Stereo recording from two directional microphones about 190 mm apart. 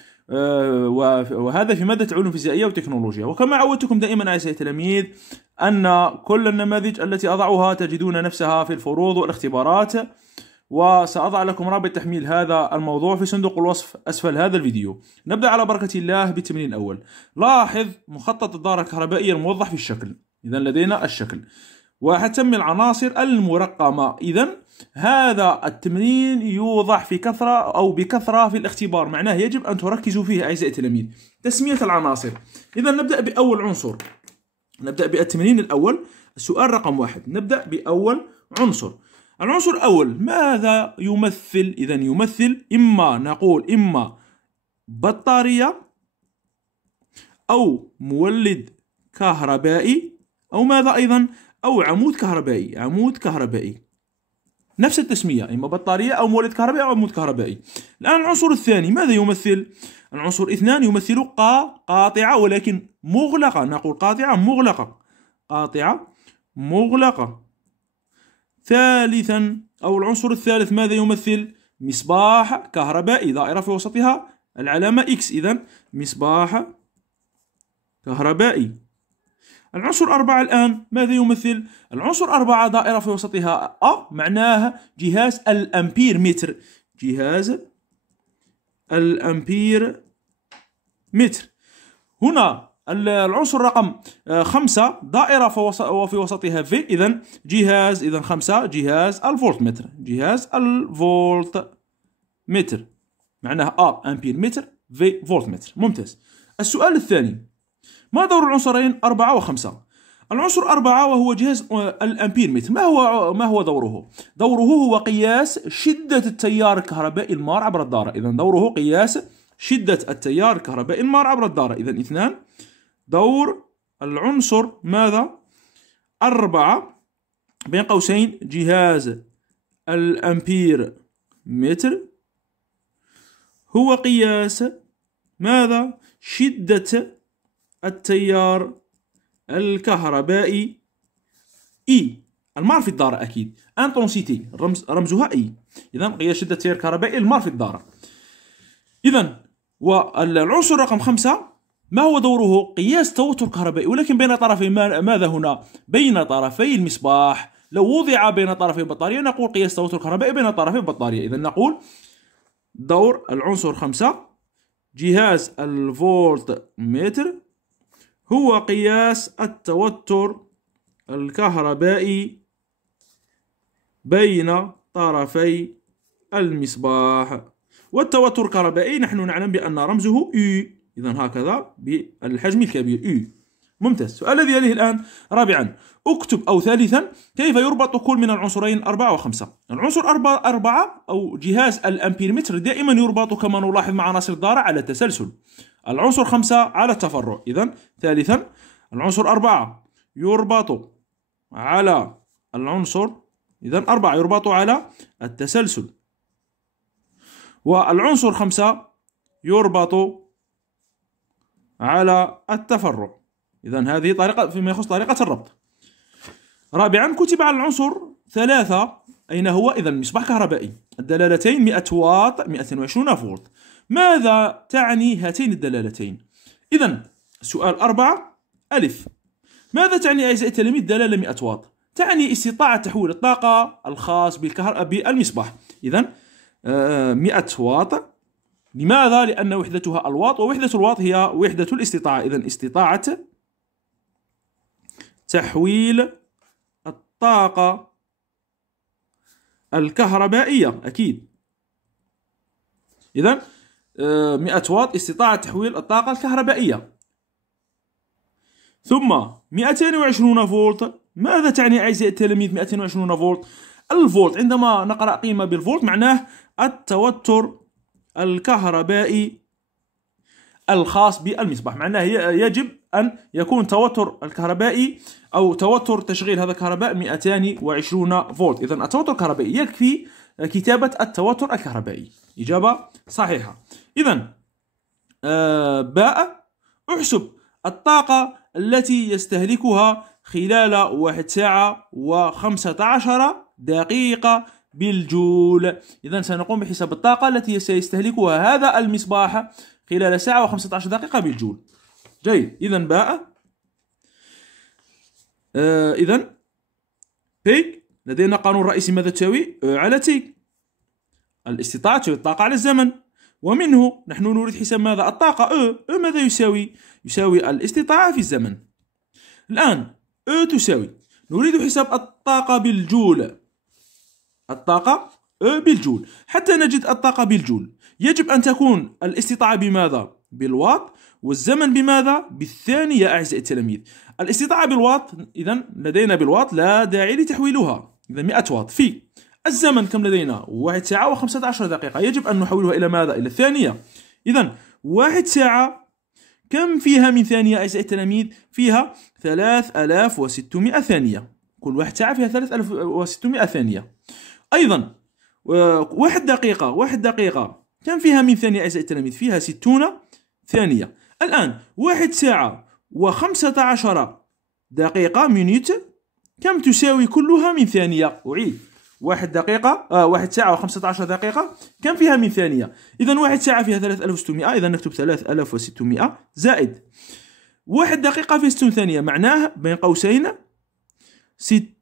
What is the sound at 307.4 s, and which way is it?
Speech, 45° right (ahead or behind).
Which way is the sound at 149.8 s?
35° right (ahead or behind).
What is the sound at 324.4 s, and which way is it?
Speech, 30° right (ahead or behind).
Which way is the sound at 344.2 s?
45° right (ahead or behind).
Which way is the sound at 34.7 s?
25° right (ahead or behind).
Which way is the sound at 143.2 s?
30° right (ahead or behind).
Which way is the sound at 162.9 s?
45° right (ahead or behind).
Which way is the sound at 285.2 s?
30° right (ahead or behind).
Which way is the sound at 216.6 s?
35° right (ahead or behind).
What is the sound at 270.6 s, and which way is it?
Speech, 35° right (ahead or behind).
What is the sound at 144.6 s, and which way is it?
Speech, 40° right (ahead or behind).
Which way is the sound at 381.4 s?
45° right (ahead or behind).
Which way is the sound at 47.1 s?
45° right (ahead or behind).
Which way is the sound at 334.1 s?
40° right (ahead or behind).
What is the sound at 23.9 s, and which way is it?
Speech, 30° right (ahead or behind).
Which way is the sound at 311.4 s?
35° right (ahead or behind).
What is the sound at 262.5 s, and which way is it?
Speech, 25° right (ahead or behind).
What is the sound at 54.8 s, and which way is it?
Speech, 40° right (ahead or behind).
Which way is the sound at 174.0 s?
50° right (ahead or behind).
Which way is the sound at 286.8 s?
30° right (ahead or behind).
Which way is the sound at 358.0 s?
45° right (ahead or behind).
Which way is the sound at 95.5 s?
30° right (ahead or behind).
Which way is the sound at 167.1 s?
45° right (ahead or behind).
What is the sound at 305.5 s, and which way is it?
Speech, 40° right (ahead or behind).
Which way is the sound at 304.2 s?
35° right (ahead or behind).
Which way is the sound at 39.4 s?
45° right (ahead or behind).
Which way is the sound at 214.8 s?
35° right (ahead or behind).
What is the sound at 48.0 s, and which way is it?
Speech, 50° right (ahead or behind).